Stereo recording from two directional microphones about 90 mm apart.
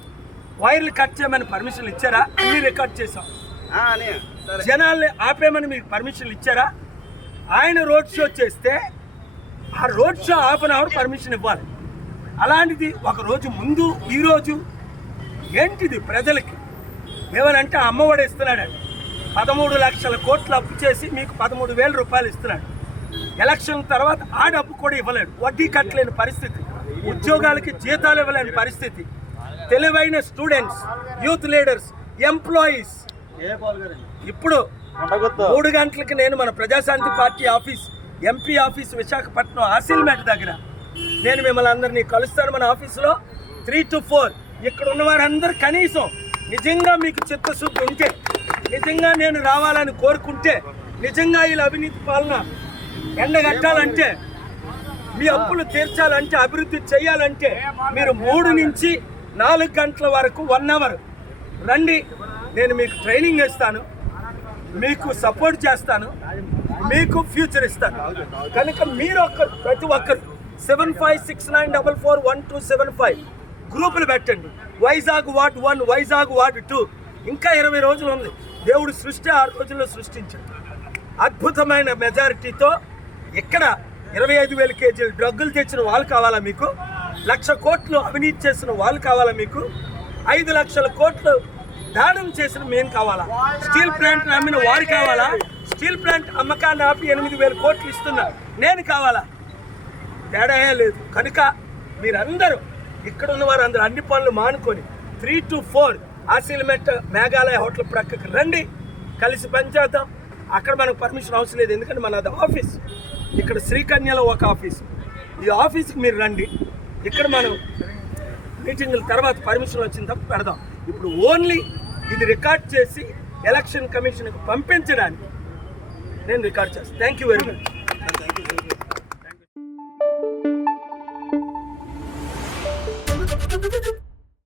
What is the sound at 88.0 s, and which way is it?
Speech, 10° right (ahead or behind).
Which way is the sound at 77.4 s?
15° right (ahead or behind).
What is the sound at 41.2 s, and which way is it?
A man's voice, 25° right (ahead or behind).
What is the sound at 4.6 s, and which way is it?
Speech, 5° right (ahead or behind).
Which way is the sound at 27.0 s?
35° right (ahead or behind).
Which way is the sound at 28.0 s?
10° right (ahead or behind).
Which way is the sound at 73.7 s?
10° right (ahead or behind).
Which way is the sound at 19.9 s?
25° right (ahead or behind).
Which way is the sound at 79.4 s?
15° right (ahead or behind).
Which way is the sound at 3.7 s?
30° left (ahead or behind).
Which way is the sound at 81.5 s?
15° right (ahead or behind).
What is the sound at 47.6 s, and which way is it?
Speech, 55° left (ahead or behind).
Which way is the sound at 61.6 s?
10° right (ahead or behind).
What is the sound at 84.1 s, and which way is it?
Speech, 20° right (ahead or behind).